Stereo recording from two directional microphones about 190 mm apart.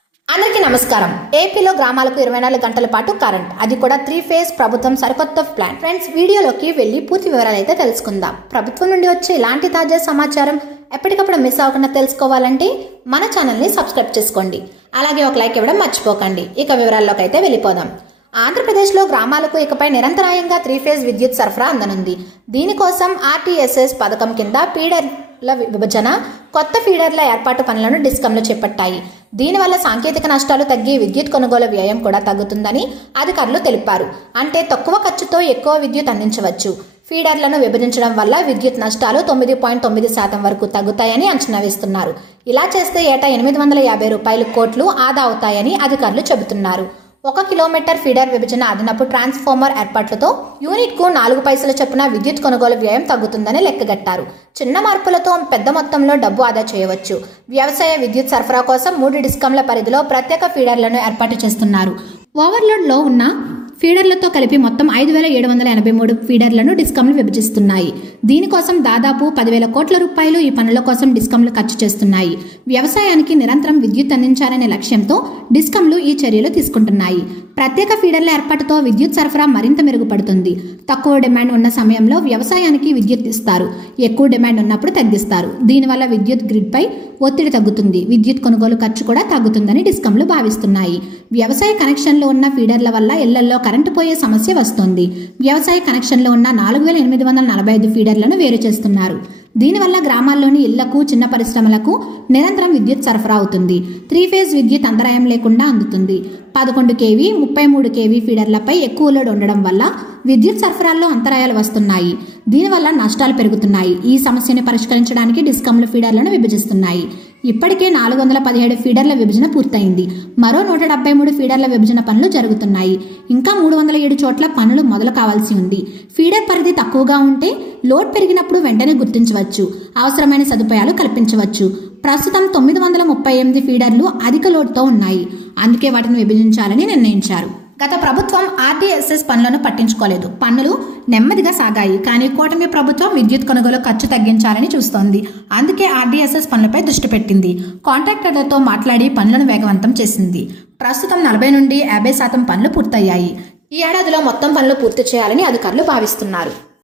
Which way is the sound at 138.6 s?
35° right (ahead or behind).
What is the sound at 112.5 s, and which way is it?
A woman's voice, 20° right (ahead or behind).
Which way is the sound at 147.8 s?
30° right (ahead or behind).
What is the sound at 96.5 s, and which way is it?
A woman's voice, 25° right (ahead or behind).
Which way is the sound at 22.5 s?
25° right (ahead or behind).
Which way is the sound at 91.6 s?
25° right (ahead or behind).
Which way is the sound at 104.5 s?
20° right (ahead or behind).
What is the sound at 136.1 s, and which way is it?
A woman's voice, 20° right (ahead or behind).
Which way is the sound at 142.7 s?
30° right (ahead or behind).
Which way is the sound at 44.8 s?
25° right (ahead or behind).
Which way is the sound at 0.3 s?
25° right (ahead or behind).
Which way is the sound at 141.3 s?
45° right (ahead or behind).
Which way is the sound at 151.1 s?
35° right (ahead or behind).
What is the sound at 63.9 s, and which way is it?
A woman's voice, 70° right (ahead or behind).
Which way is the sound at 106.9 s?
20° right (ahead or behind).